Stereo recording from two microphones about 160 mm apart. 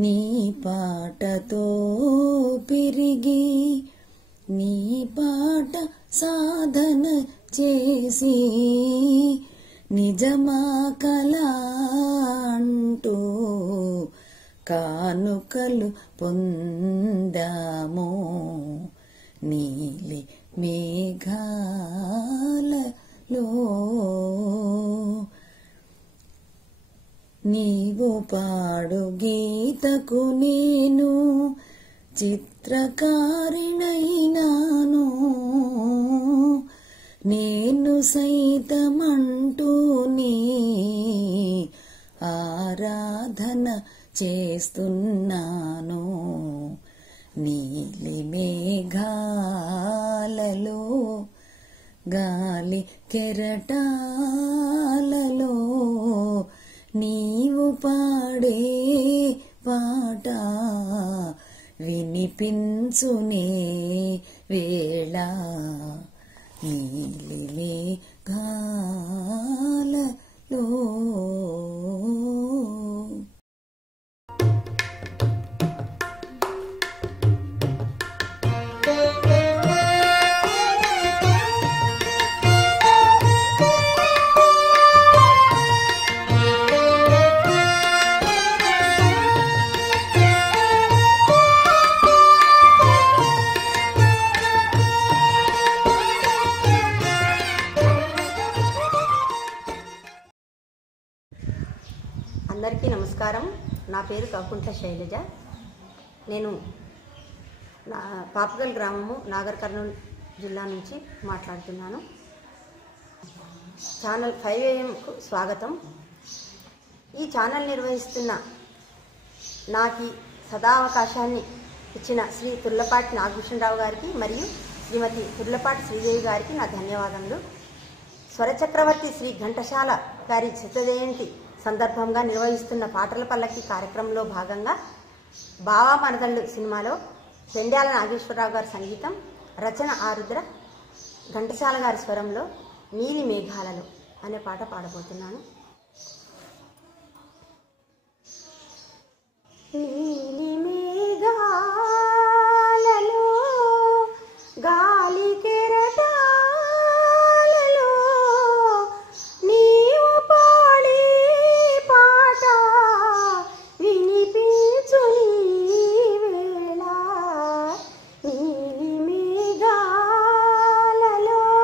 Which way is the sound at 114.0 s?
20° left (ahead or behind).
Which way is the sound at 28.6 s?
20° left (ahead or behind).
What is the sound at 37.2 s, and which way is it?
Mantra, 20° left (ahead or behind).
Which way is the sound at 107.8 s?
20° left (ahead or behind).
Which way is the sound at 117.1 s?
20° left (ahead or behind).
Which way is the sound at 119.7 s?
20° left (ahead or behind).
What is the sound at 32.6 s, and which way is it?
Child singing, 20° left (ahead or behind).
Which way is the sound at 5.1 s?
30° left (ahead or behind).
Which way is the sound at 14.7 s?
20° left (ahead or behind).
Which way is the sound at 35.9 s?
20° left (ahead or behind).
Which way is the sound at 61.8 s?
15° left (ahead or behind).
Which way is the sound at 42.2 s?
25° left (ahead or behind).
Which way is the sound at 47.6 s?
20° left (ahead or behind).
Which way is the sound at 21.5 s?
25° left (ahead or behind).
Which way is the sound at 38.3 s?
20° left (ahead or behind).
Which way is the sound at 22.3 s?
25° left (ahead or behind).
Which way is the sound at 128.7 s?
20° left (ahead or behind).